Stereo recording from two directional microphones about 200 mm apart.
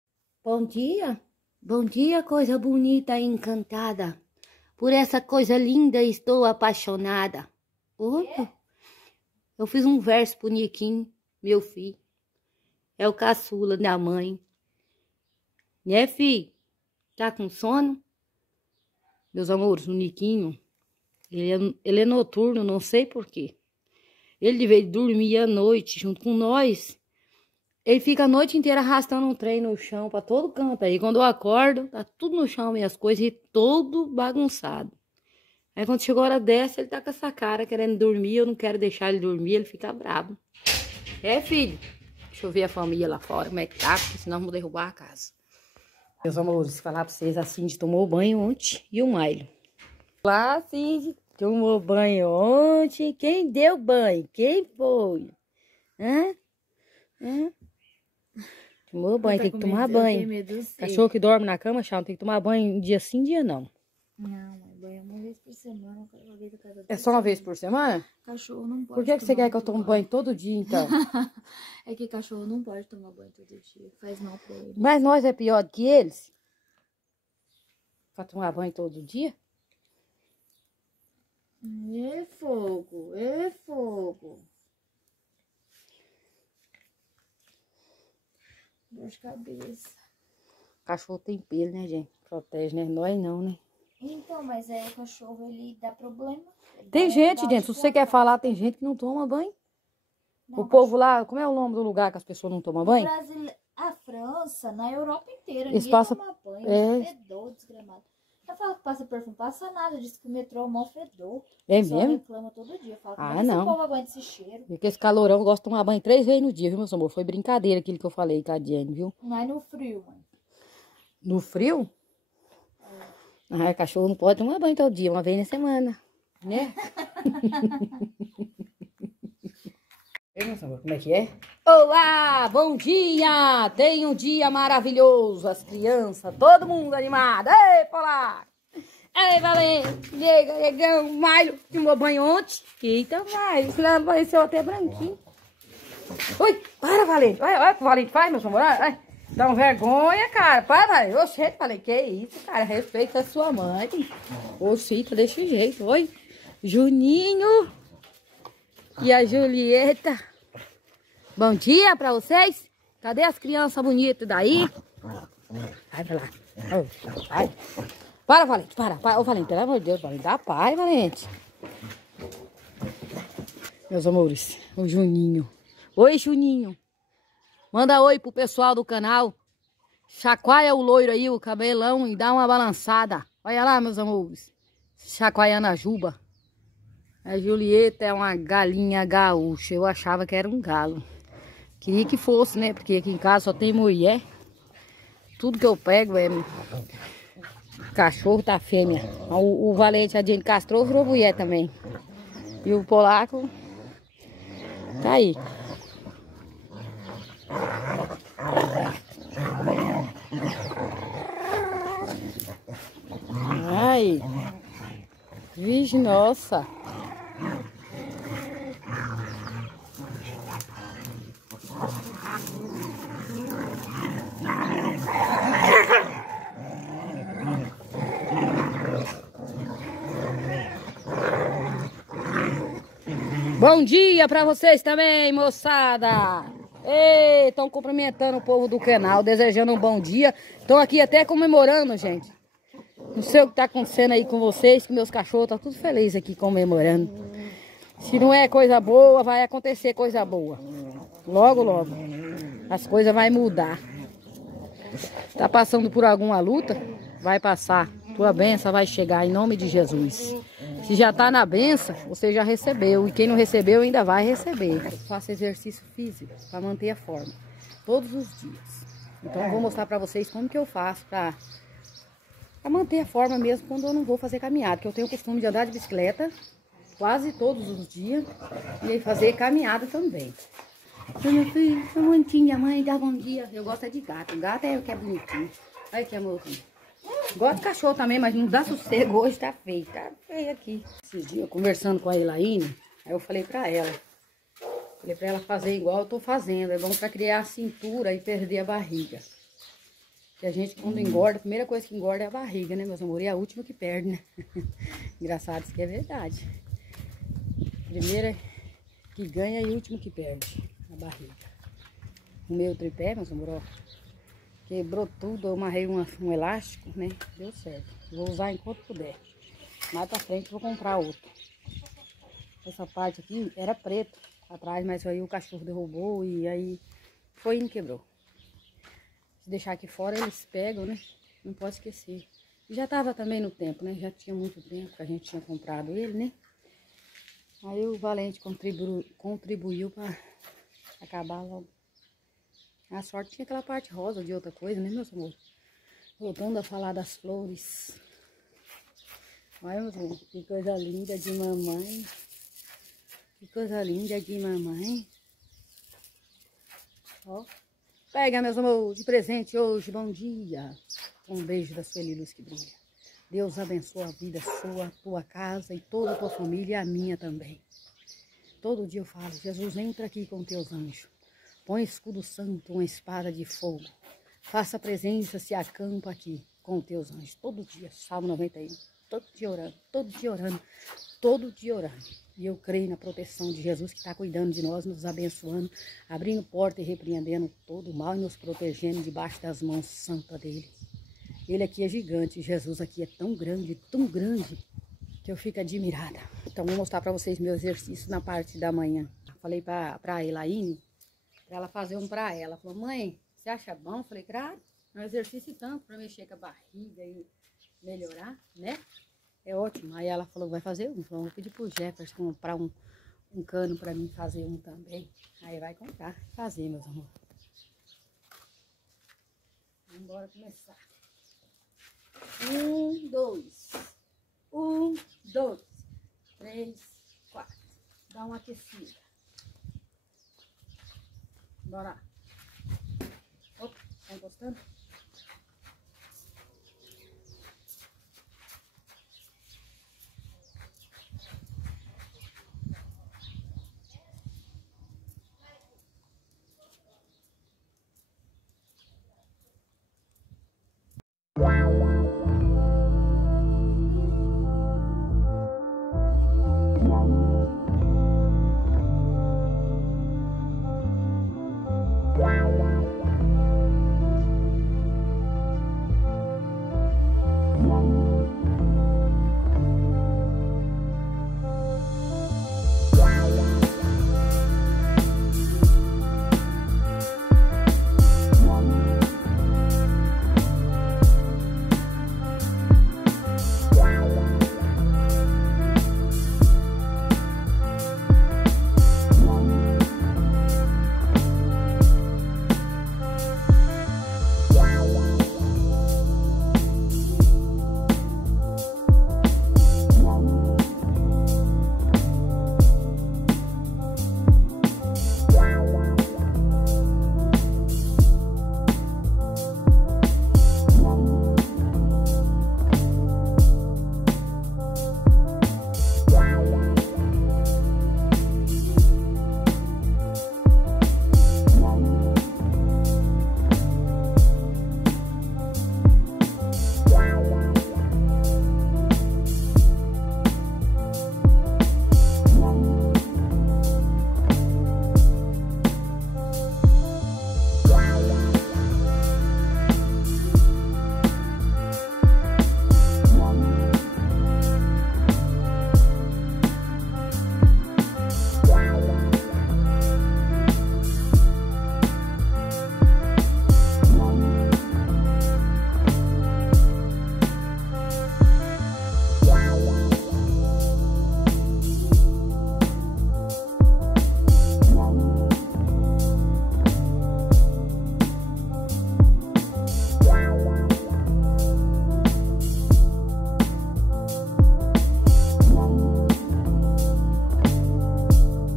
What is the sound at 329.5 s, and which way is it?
A woman's voice, 20° left (ahead or behind).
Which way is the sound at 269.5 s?
15° left (ahead or behind).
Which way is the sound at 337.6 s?
10° left (ahead or behind).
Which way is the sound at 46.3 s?
5° left (ahead or behind).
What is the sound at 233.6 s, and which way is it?
Speech, 25° left (ahead or behind).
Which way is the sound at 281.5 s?
10° left (ahead or behind).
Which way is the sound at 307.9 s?
20° left (ahead or behind).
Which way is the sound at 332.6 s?
20° left (ahead or behind).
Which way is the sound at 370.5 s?
10° left (ahead or behind).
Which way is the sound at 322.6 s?
15° left (ahead or behind).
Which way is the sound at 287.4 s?
15° left (ahead or behind).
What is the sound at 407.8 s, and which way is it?
Speech, 5° left (ahead or behind).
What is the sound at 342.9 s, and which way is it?
A woman's voice, 15° left (ahead or behind).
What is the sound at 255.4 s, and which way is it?
A woman's voice, 20° left (ahead or behind).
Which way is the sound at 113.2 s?
30° left (ahead or behind).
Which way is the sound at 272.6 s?
15° left (ahead or behind).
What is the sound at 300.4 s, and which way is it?
Speech, 15° left (ahead or behind).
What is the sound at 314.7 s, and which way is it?
Speech, 15° left (ahead or behind).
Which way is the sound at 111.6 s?
30° left (ahead or behind).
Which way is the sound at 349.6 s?
20° left (ahead or behind).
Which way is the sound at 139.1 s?
25° left (ahead or behind).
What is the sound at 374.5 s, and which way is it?
Speech, 20° left (ahead or behind).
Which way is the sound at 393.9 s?
25° left (ahead or behind).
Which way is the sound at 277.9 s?
15° left (ahead or behind).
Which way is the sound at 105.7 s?
15° left (ahead or behind).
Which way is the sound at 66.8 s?
15° left (ahead or behind).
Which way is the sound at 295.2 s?
15° left (ahead or behind).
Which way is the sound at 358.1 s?
15° left (ahead or behind).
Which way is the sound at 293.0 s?
15° left (ahead or behind).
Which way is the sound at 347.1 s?
25° left (ahead or behind).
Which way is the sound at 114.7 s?
20° left (ahead or behind).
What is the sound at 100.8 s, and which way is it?
Speech, 10° left (ahead or behind).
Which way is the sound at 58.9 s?
10° left (ahead or behind).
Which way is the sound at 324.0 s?
10° left (ahead or behind).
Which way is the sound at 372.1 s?
15° left (ahead or behind).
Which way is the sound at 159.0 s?
25° left (ahead or behind).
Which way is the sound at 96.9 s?
Centre (ahead or behind).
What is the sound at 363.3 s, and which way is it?
Speech, 10° left (ahead or behind).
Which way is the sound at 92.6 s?
20° left (ahead or behind).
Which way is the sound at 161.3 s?
20° left (ahead or behind).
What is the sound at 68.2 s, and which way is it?
Speech, 25° right (ahead or behind).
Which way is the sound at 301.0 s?
15° left (ahead or behind).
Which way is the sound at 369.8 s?
15° left (ahead or behind).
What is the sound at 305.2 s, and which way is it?
Speech, 5° left (ahead or behind).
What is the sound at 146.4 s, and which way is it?
A child's voice, 20° left (ahead or behind).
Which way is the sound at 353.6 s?
15° left (ahead or behind).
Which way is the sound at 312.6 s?
15° left (ahead or behind).